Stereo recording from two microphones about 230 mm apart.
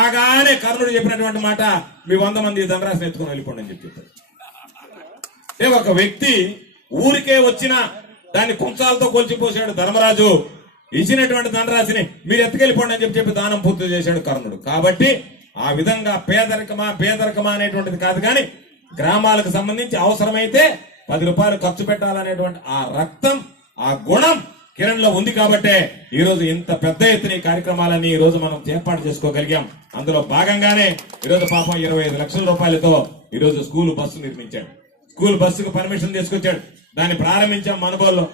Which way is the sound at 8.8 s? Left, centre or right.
Left.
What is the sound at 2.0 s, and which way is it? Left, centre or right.
A man's voice, left.